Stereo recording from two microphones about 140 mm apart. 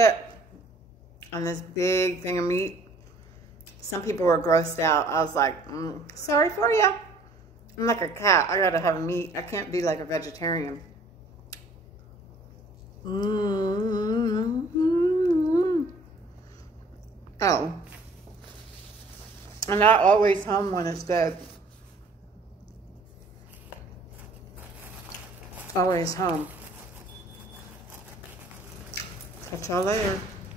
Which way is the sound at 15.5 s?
25° left (ahead or behind).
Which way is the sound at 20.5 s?
25° left (ahead or behind).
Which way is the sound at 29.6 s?
20° left (ahead or behind).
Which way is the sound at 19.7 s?
15° left (ahead or behind).